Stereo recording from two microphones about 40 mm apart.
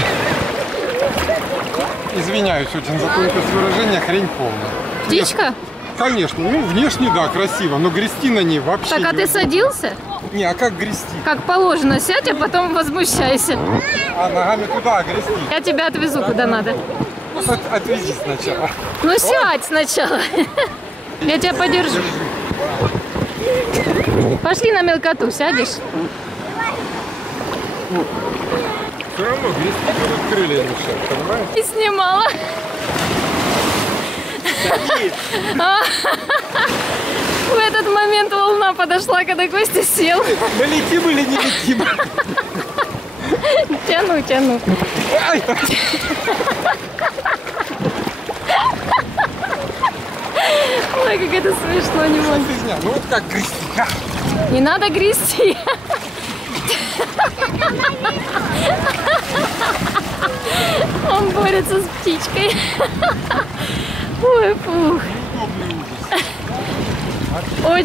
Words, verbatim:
Извиняюсь очень за тонкость выражения, хрень полная. Птичка? Конечно, ну внешне да, красиво, но грести на ней вообще. Так, а ты садился? Не, а как грести? Как положено, сядь, а потом возмущайся. А ногами туда грести? Я тебя отвезу куда надо. От, отвези сначала. Ну сядь сначала. Я тебя подержу. Пошли на мелкоту, сядешь? Все равно грести будут крылья мешать, понимаешь? И снимала. В этот момент волна подошла, когда Костя сел. Мы летим или не летим? Тяну, тяну. Ой, как это смешно, не могу. Ну вот как грести. Не надо грести. Он борется с птичкой. Ой, фух. Очень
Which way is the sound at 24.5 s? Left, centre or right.
Right.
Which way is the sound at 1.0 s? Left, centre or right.
Right.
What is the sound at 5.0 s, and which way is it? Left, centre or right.
Speech, centre.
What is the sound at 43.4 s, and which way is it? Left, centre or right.
Speech, centre.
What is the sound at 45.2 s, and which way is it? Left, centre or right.
Speech, centre.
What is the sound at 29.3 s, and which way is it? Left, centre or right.
Speech, right.